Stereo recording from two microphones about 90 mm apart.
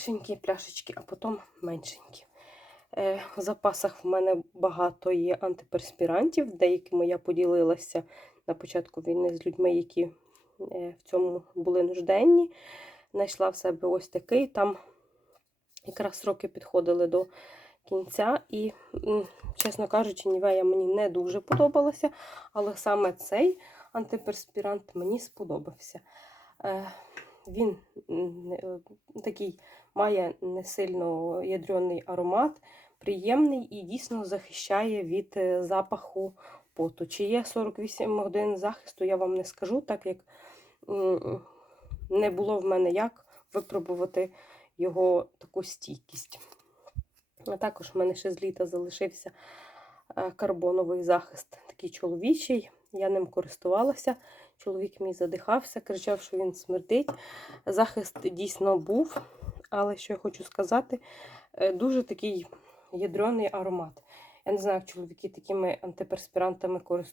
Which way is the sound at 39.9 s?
20° right (ahead or behind).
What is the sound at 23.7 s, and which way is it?
Speech, 25° right (ahead or behind).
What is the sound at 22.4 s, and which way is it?
Speech, 5° left (ahead or behind).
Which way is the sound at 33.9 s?
Centre (ahead or behind).